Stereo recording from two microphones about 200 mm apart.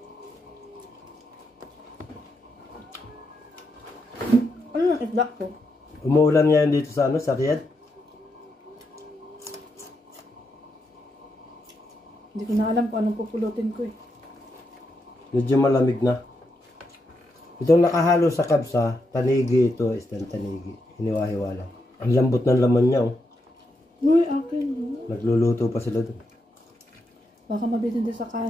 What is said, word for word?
Ano yung isda ko? Umuulan ngayon dito sa ano, sa Riyadh? Hindi ko na alam kung anong pupulutin ko eh. Medyo malamig na. Itong nakahalo sa kabsa, tanigi ito, isang tanigi. Hiniwa-hiwa lang. Ang lambot ng laman niya oh. Uy, akin. Nagluluto pa sila doon. Baka mabitin din sa kanin.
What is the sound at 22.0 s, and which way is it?
Speech, 15° left (ahead or behind).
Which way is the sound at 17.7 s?
15° left (ahead or behind).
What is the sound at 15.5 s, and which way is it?
Speech, 15° left (ahead or behind).